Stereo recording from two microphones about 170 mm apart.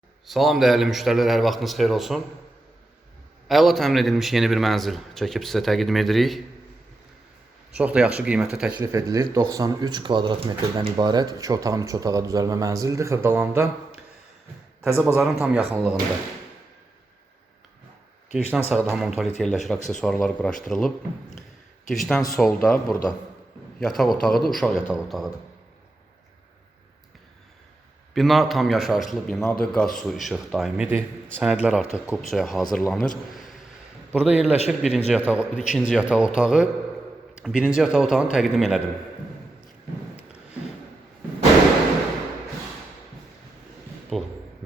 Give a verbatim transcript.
Salam değerli müşteriler, hər vaxtınız xeyir olsun. Əla təmin edilmiş yeni bir mənzil çəkib sizə təqdim edirik. Çox da yaxşı qiymətə təklif edilir. doxsan üç kvadrat metrdən ibarət iki otağın üç otağa düzəlmə mənzildir. Xırdalanda Təzə bazarın tam yaxınlığında. Girişdən sağda hamam tualet yerləşir, aksesuarlar quraşdırılıb. Girişdən solda burada yataq otağıdır, uşaq yataq otağıdır. Bina tam yaşayışlı binadır, qaz, su, işıq daimidir. Sənədlər artıq kupçaya hazırlanır. Burada yerləşir birinci yataq, ikinci yataq otağı. Birinci yataq otağını təqdim elədim. Bu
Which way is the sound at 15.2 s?
5° right (ahead or behind).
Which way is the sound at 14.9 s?
15° right (ahead or behind).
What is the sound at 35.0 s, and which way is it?
A man's voice, 10° right (ahead or behind).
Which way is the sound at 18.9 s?
Centre (ahead or behind).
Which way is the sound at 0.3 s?
Centre (ahead or behind).